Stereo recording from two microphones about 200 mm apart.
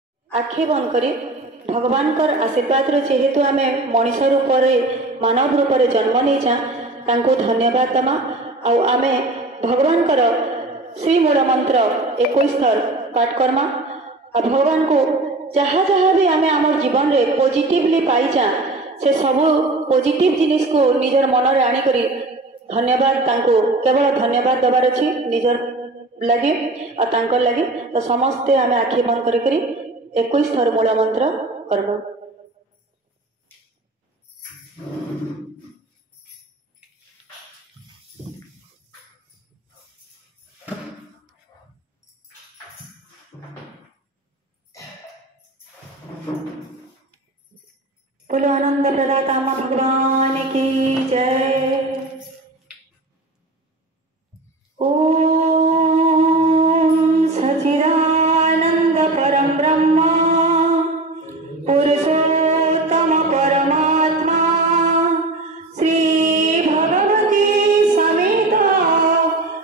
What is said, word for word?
आखि बंद करी भगवान कर आशीर्वाद जेहेतु आम मनीष रूप मानव रूप जन्म नहीं धन्यवाद दमा आम भगवान कर श्री मूल मंत्र इक्कीस थर पाठ करमा आ भगवान को जहाँ जहाँ भी आम आम जीवन में पॉजिटिवली पाइचा से सबू पॉजिटिव जिनिस को निजर मन रे आनी करी धन्यवाद तांको केवल धन्यवाद दबार अच्छी निजर लगे और तांकर लगे तो समस्ते आम आखि बंद करी इक्कीस थर मूल मंत्र कर्म। बोलो आनंद प्रदाता मां भगवान की जय। ओम सच्चिदानंद परम ब्रह्म पुरुषोत्तम परमात्मा श्री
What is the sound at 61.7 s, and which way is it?
Music, 30° right (ahead or behind).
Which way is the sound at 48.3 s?
35° right (ahead or behind).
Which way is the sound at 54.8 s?
30° right (ahead or behind).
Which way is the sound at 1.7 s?
30° right (ahead or behind).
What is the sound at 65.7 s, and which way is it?
Female singing, 40° right (ahead or behind).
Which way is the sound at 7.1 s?
30° right (ahead or behind).